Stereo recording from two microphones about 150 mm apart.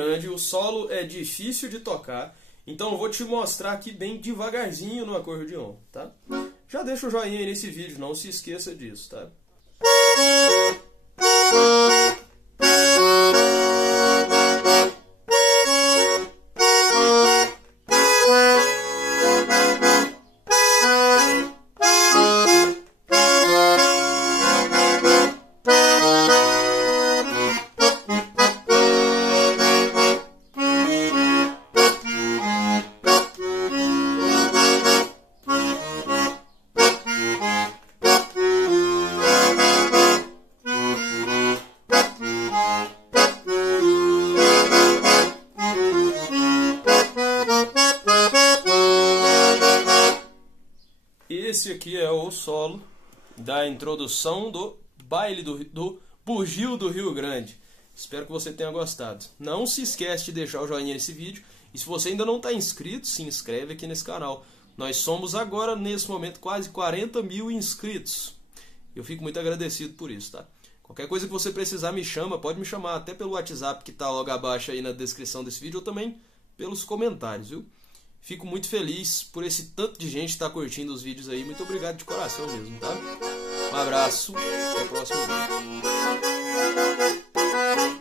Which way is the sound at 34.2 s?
Centre (ahead or behind).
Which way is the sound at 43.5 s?
15° right (ahead or behind).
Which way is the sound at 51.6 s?
15° left (ahead or behind).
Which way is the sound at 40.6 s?
15° right (ahead or behind).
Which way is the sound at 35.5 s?
10° right (ahead or behind).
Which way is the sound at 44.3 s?
Centre (ahead or behind).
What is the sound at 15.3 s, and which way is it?
Music, centre (ahead or behind).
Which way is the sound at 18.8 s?
20° right (ahead or behind).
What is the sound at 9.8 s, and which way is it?
Music, 5° right (ahead or behind).